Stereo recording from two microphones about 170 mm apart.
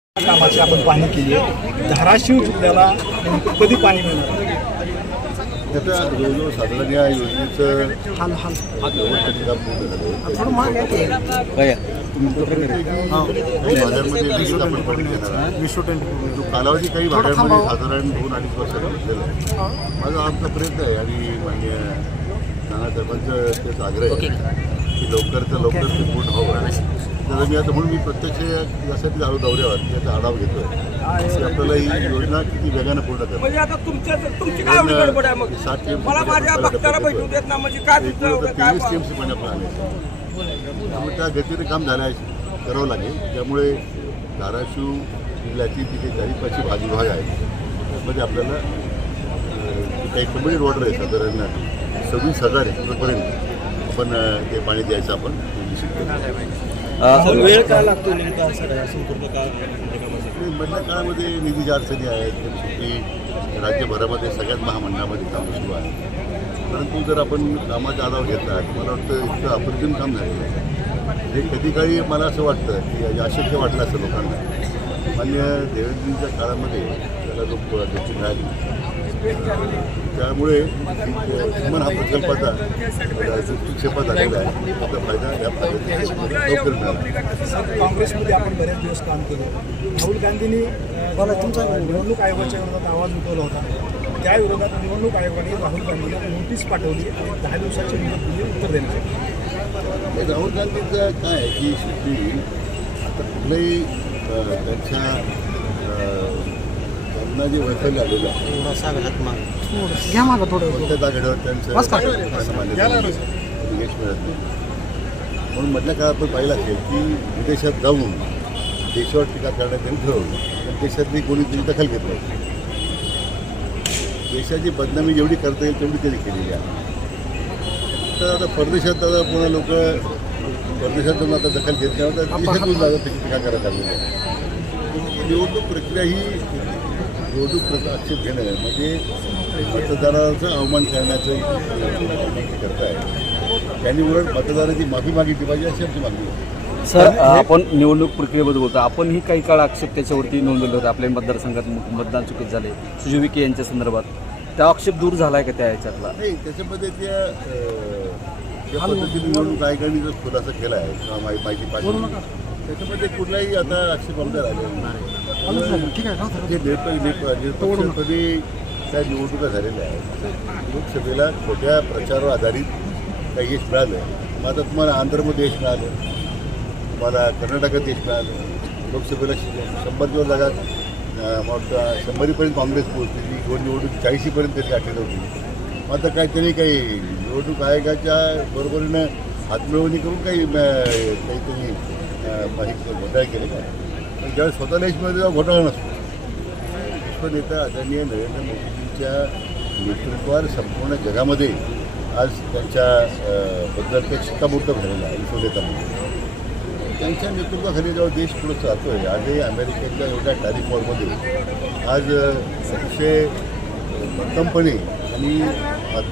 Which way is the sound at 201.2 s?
25° right (ahead or behind).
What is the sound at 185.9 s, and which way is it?
Speech, 20° right (ahead or behind).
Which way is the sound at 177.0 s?
20° right (ahead or behind).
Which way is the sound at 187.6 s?
25° right (ahead or behind).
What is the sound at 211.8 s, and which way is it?
Speech, 20° right (ahead or behind).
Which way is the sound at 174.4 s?
20° right (ahead or behind).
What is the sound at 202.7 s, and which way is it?
Speech, 20° right (ahead or behind).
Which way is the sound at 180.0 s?
20° right (ahead or behind).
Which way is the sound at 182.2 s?
20° right (ahead or behind).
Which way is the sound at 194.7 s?
20° right (ahead or behind).